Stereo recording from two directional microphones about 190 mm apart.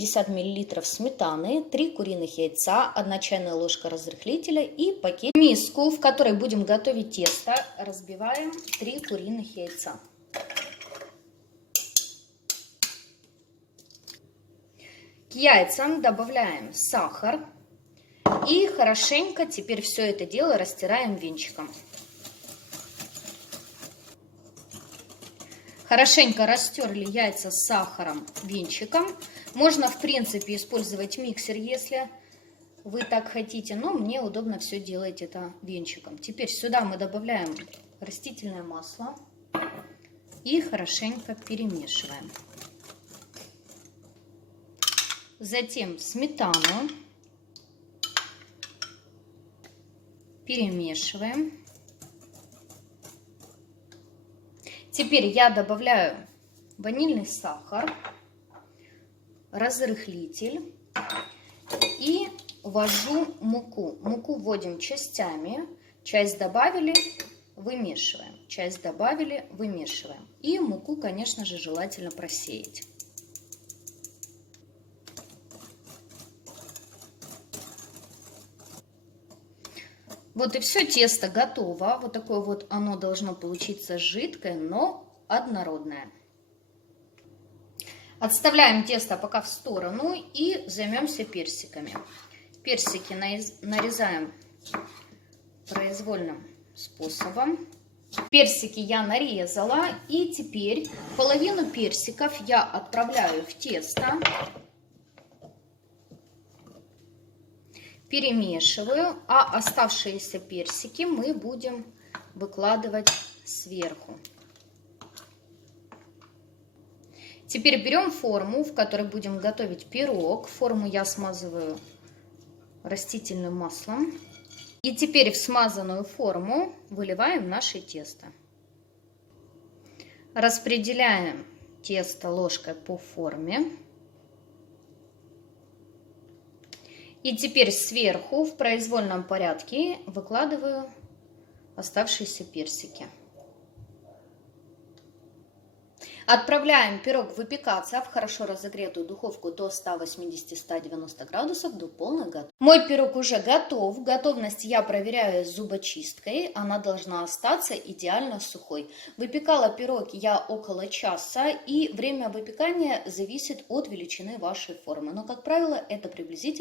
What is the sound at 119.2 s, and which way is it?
A woman's voice, 50° left (ahead or behind).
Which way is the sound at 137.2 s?
45° left (ahead or behind).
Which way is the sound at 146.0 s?
40° left (ahead or behind).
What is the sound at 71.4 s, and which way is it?
A woman's voice, 45° left (ahead or behind).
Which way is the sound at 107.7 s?
50° left (ahead or behind).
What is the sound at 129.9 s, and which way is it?
A woman's voice, 50° left (ahead or behind).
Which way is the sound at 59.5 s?
50° left (ahead or behind).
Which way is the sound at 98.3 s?
45° left (ahead or behind).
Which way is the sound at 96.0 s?
50° left (ahead or behind).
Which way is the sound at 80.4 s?
50° left (ahead or behind).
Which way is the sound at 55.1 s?
50° left (ahead or behind).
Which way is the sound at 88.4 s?
40° left (ahead or behind).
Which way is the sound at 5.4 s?
45° left (ahead or behind).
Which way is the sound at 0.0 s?
30° left (ahead or behind).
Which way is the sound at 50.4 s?
45° left (ahead or behind).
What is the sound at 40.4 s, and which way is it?
A woman's voice, 45° left (ahead or behind).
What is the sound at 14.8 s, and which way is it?
A woman's voice, 45° left (ahead or behind).